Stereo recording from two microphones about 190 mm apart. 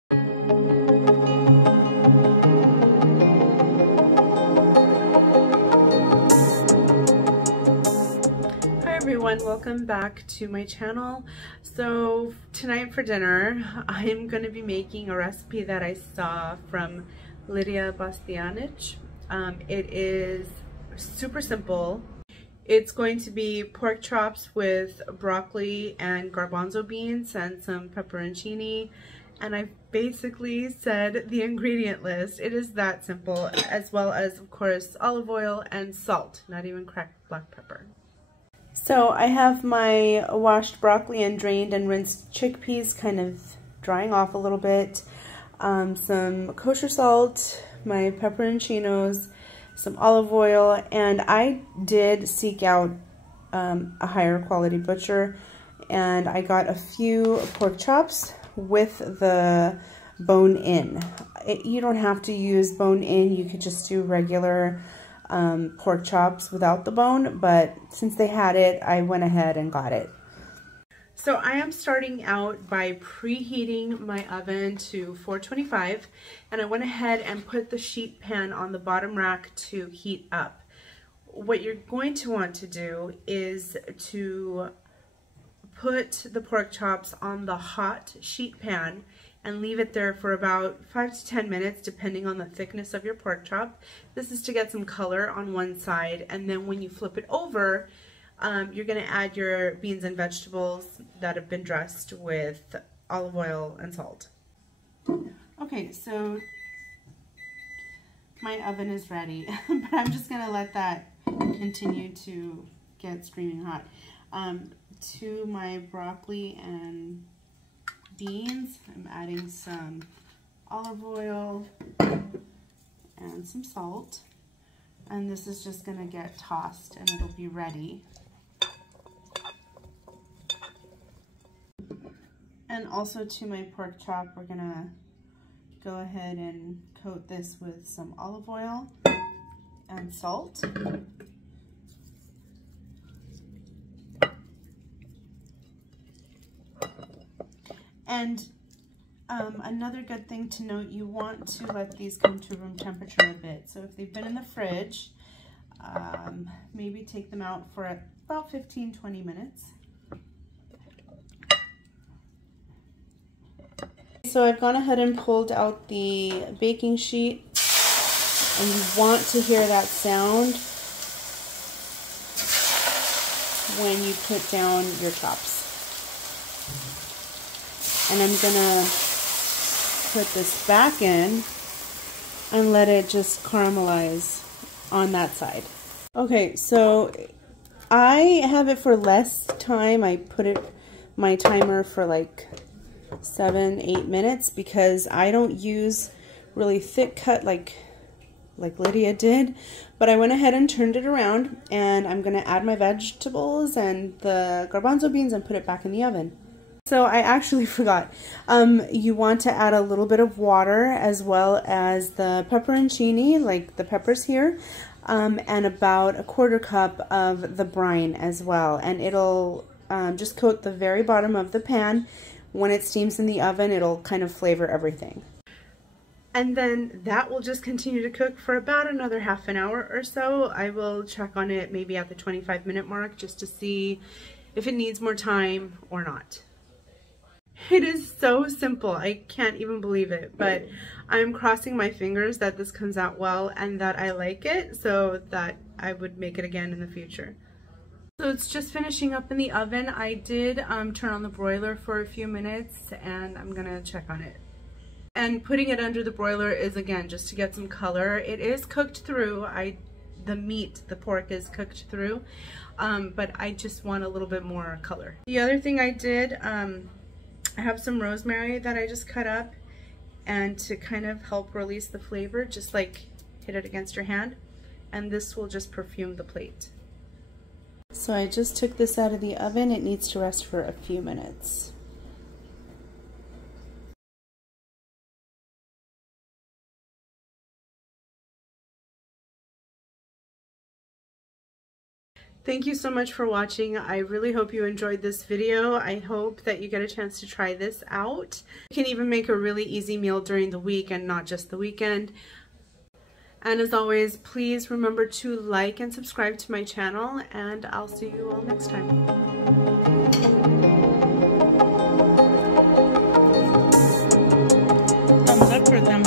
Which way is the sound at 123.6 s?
Centre (ahead or behind).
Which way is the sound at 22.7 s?
5° right (ahead or behind).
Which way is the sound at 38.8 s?
10° left (ahead or behind).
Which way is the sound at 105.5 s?
Centre (ahead or behind).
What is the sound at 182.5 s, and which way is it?
Speech, 35° left (ahead or behind).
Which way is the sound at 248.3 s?
5° right (ahead or behind).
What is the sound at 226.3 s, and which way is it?
A woman's voice, 5° right (ahead or behind).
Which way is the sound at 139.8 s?
Centre (ahead or behind).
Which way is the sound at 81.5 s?
5° right (ahead or behind).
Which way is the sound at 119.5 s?
10° right (ahead or behind).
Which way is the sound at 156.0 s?
10° left (ahead or behind).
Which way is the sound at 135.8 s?
10° left (ahead or behind).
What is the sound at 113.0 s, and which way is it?
A woman's voice, 5° right (ahead or behind).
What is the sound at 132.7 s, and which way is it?
Speech, centre (ahead or behind).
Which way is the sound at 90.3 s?
5° right (ahead or behind).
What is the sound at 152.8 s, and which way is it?
Speech, 5° left (ahead or behind).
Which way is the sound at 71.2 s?
5° right (ahead or behind).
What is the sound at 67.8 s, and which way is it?
A woman's voice, 15° left (ahead or behind).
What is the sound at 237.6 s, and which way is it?
A woman's voice, 5° right (ahead or behind).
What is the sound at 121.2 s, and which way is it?
A woman's voice, 5° right (ahead or behind).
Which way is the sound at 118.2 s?
Centre (ahead or behind).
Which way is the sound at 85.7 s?
5° right (ahead or behind).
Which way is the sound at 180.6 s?
40° left (ahead or behind).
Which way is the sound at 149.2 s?
5° left (ahead or behind).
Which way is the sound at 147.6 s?
5° left (ahead or behind).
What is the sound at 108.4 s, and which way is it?
Speech, centre (ahead or behind).